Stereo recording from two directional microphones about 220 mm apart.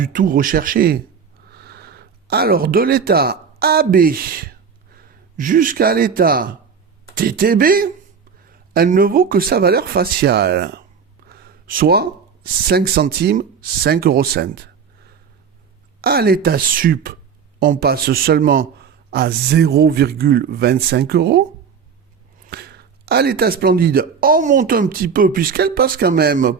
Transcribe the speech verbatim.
du tout recherché. Alors, de l'état A B jusqu'à l'état T T B, elle ne vaut que sa valeur faciale, soit cinq centimes, cinq eurocents. À l'état sup, on passe seulement à zéro virgule vingt-cinq euros. À l'état splendide, on monte un petit peu puisqu'elle passe quand même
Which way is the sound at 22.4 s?
45° right (ahead or behind).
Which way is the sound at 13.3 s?
40° right (ahead or behind).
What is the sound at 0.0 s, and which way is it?
Speech, 40° right (ahead or behind).